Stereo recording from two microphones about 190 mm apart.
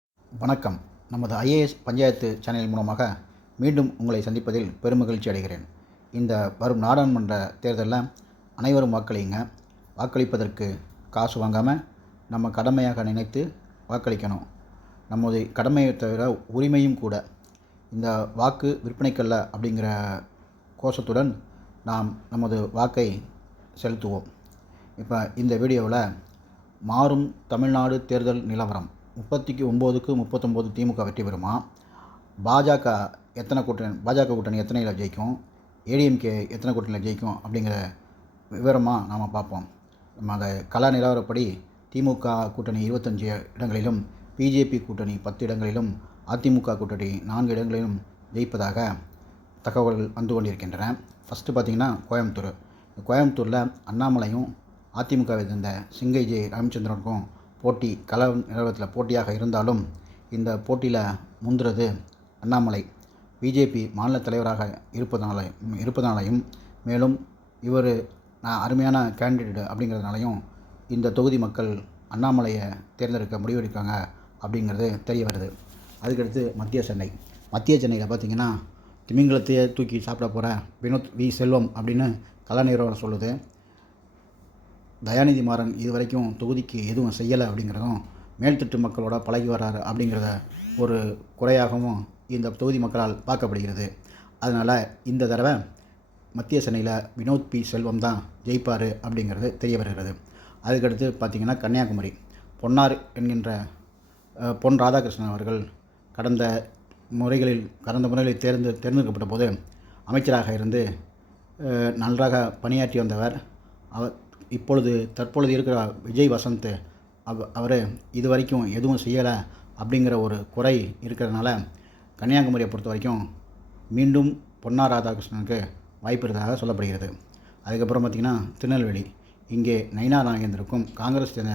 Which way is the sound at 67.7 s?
Centre (ahead or behind).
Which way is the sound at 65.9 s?
Centre (ahead or behind).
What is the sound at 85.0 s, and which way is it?
Speech, 15° right (ahead or behind).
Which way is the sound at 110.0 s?
10° right (ahead or behind).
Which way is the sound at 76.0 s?
15° right (ahead or behind).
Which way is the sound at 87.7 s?
10° right (ahead or behind).